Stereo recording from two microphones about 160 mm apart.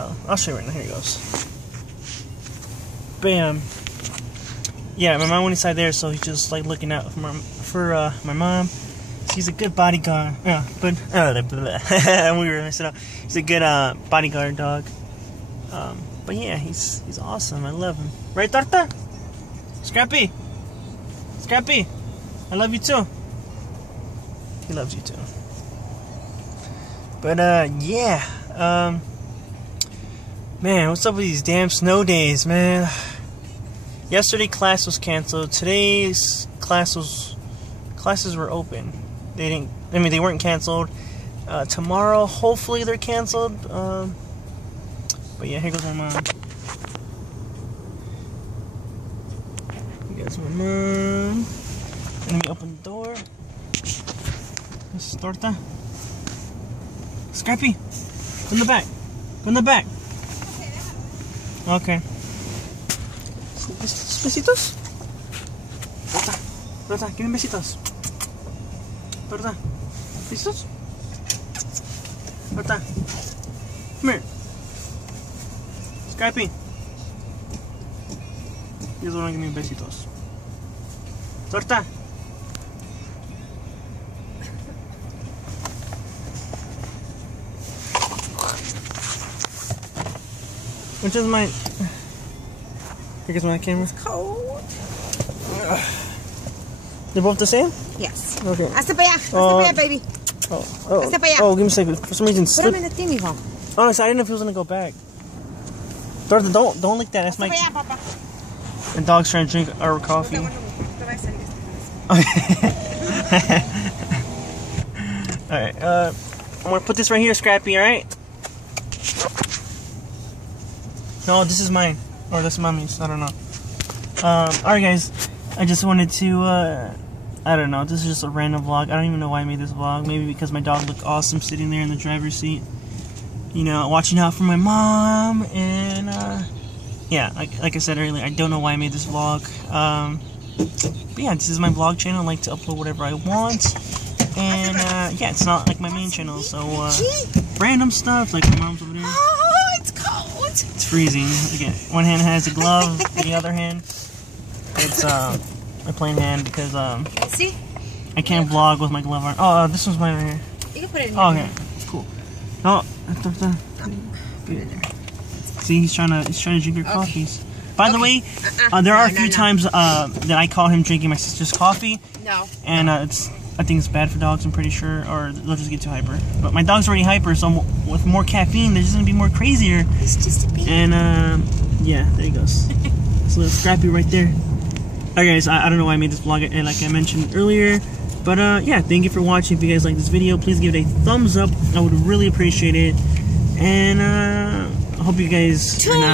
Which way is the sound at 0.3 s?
Centre (ahead or behind).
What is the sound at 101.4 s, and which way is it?
Speech, 30° left (ahead or behind).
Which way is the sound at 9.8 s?
30° right (ahead or behind).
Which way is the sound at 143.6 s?
55° left (ahead or behind).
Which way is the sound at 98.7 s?
20° right (ahead or behind).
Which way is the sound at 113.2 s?
Centre (ahead or behind).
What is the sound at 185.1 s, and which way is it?
Speech, 5° right (ahead or behind).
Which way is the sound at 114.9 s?
5° left (ahead or behind).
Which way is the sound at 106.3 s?
30° left (ahead or behind).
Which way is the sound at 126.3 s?
10° left (ahead or behind).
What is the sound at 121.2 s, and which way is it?
Speech, 55° right (ahead or behind).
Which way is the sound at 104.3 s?
30° left (ahead or behind).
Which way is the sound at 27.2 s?
Centre (ahead or behind).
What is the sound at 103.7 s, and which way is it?
Speech, 40° left (ahead or behind).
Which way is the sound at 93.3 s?
55° left (ahead or behind).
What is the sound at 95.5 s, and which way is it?
Speech, 45° left (ahead or behind).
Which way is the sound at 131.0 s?
Centre (ahead or behind).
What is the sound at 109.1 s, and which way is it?
Speech, 5° left (ahead or behind).